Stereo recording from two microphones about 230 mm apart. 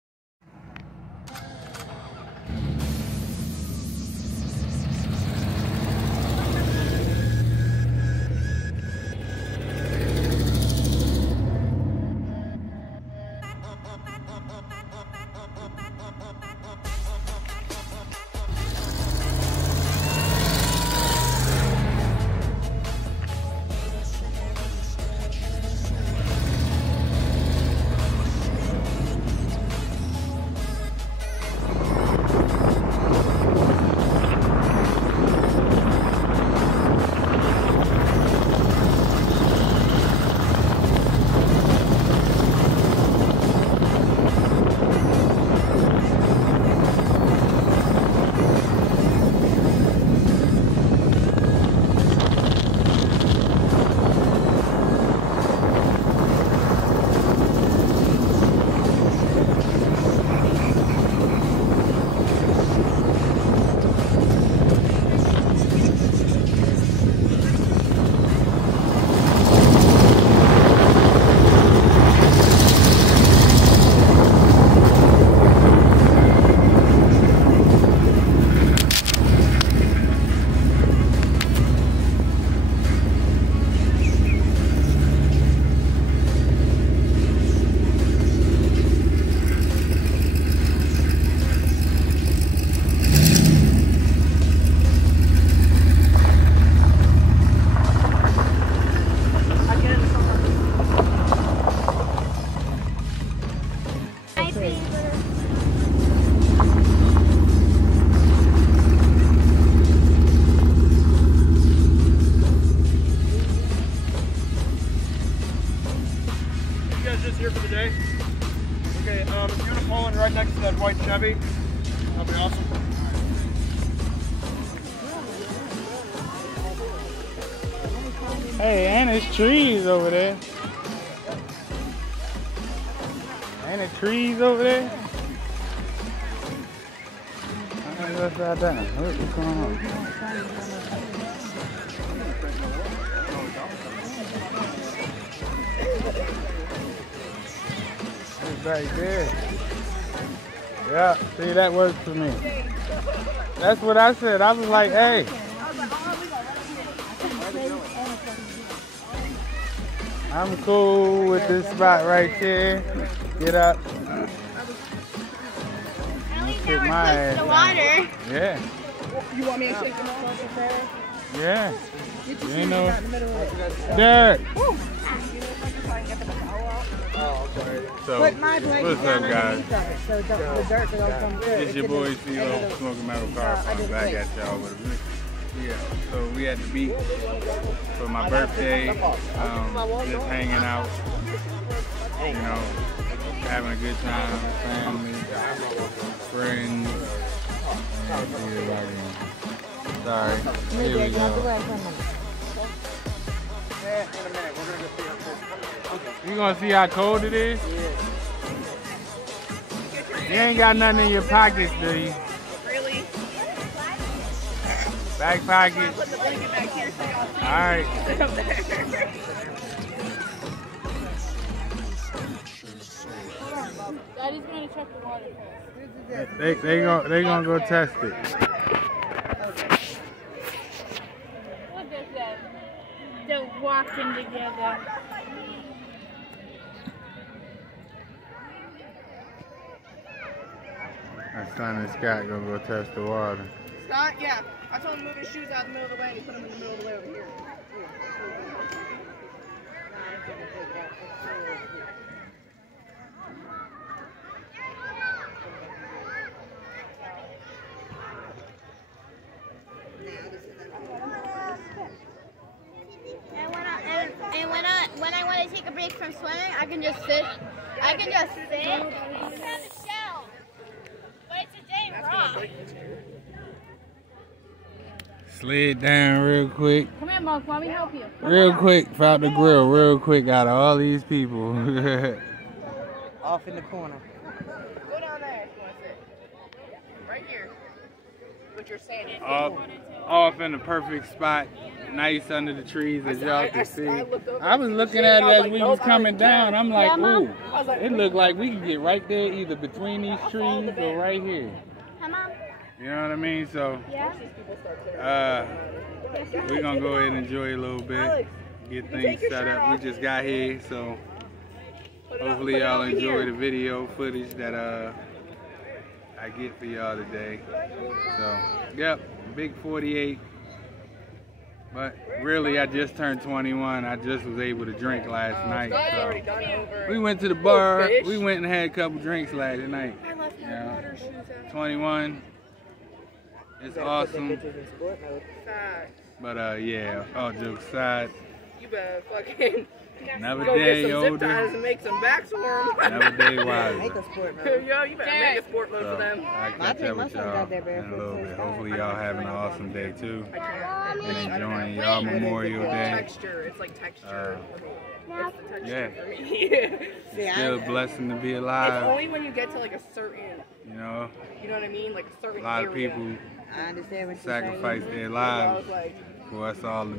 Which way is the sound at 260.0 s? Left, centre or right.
Right.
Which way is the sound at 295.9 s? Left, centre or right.
Right.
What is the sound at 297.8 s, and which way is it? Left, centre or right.
Speech, right.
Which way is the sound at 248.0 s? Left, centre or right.
Right.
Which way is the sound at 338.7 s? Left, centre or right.
Left.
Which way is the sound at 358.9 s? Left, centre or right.
Left.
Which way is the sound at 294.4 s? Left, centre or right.
Centre.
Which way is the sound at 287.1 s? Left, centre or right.
Right.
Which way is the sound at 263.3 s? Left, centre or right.
Right.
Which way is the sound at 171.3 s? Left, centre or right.
Centre.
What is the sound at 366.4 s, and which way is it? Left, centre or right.
Speech, centre.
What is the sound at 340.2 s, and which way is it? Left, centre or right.
Speech, centre.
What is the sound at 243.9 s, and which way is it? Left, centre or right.
Speech, right.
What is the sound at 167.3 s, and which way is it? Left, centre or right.
Speech, left.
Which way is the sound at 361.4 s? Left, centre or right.
Left.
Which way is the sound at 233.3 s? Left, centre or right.
Centre.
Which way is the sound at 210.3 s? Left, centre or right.
Centre.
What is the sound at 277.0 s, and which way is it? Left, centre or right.
Speech, centre.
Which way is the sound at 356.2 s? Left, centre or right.
Left.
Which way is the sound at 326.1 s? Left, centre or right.
Left.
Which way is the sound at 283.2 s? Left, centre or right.
Right.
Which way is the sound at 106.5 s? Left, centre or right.
Centre.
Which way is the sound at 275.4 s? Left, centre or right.
Right.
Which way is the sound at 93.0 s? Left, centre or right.
Right.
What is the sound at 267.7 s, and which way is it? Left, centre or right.
Speech, right.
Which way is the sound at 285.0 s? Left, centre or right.
Centre.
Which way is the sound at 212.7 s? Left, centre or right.
Right.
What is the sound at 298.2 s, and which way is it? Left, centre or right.
Speech, right.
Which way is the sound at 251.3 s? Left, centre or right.
Right.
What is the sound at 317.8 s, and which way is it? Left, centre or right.
A child's voice, left.